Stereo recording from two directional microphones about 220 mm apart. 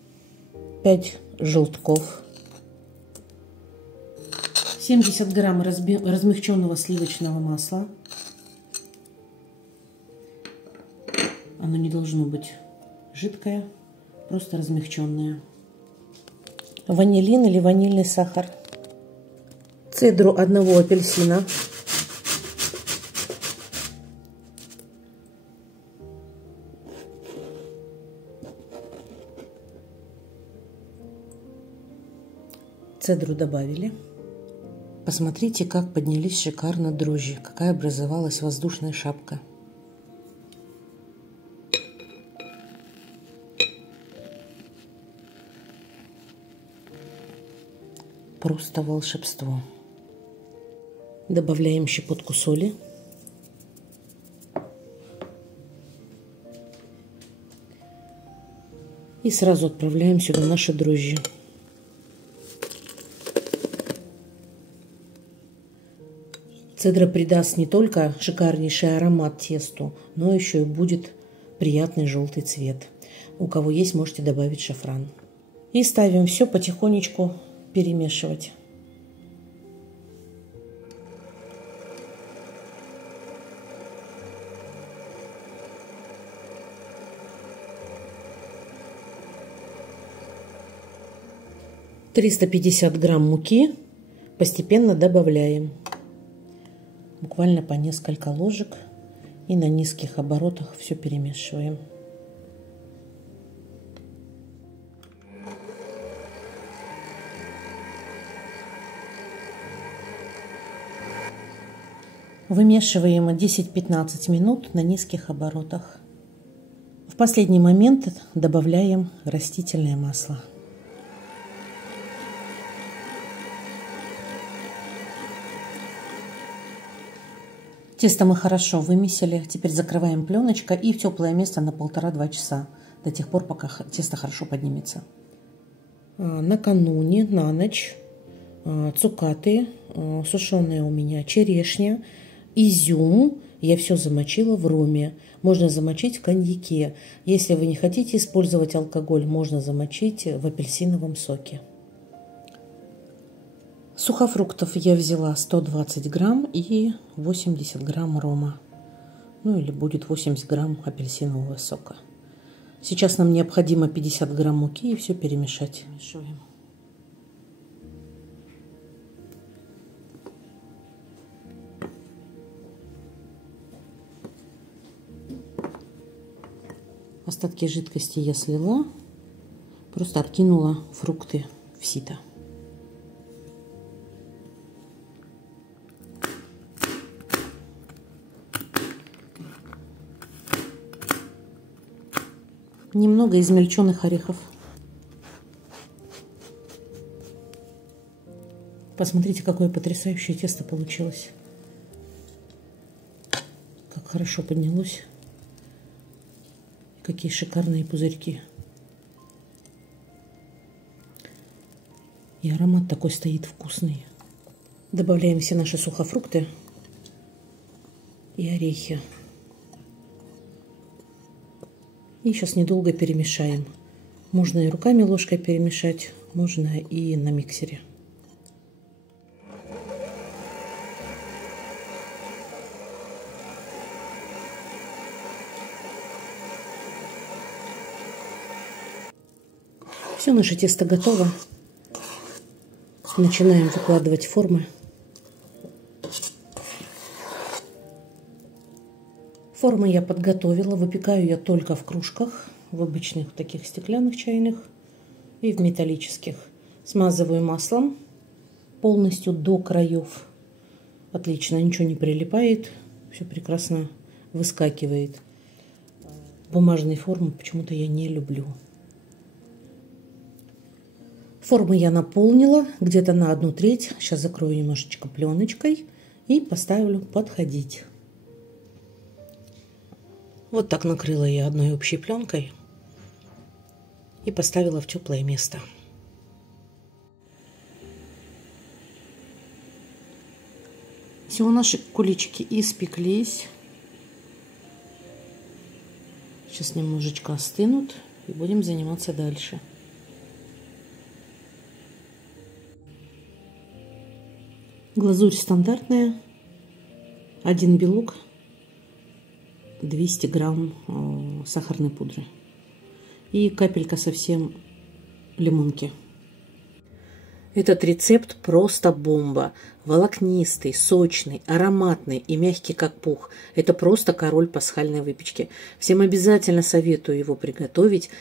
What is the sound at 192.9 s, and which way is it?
A woman's voice, 15° right (ahead or behind).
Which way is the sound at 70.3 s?
35° right (ahead or behind).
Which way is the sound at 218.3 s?
40° right (ahead or behind).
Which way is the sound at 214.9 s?
35° right (ahead or behind).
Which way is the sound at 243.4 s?
40° right (ahead or behind).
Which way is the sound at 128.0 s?
25° right (ahead or behind).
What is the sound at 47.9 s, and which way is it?
Speech, 5° right (ahead or behind).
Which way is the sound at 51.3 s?
35° right (ahead or behind).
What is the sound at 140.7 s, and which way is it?
A woman's voice, 45° left (ahead or behind).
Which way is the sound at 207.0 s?
35° right (ahead or behind).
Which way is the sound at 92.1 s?
40° right (ahead or behind).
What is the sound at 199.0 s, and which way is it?
Speech, 35° right (ahead or behind).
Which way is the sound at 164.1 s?
30° right (ahead or behind).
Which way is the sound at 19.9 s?
15° right (ahead or behind).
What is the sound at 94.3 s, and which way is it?
A woman's voice, 35° right (ahead or behind).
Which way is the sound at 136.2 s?
40° left (ahead or behind).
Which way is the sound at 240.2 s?
35° right (ahead or behind).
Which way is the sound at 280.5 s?
Centre (ahead or behind).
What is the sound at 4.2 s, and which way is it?
Speech, 35° left (ahead or behind).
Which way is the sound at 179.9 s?
20° right (ahead or behind).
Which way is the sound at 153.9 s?
25° right (ahead or behind).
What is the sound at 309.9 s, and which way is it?
Speech, 25° right (ahead or behind).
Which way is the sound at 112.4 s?
25° right (ahead or behind).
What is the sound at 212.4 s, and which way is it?
Speech, 30° right (ahead or behind).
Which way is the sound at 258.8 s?
20° right (ahead or behind).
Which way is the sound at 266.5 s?
25° right (ahead or behind).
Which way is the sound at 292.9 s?
10° right (ahead or behind).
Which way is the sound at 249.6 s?
40° right (ahead or behind).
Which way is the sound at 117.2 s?
25° right (ahead or behind).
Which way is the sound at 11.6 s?
30° left (ahead or behind).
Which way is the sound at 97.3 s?
30° right (ahead or behind).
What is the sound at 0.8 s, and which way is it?
Speech, 25° right (ahead or behind).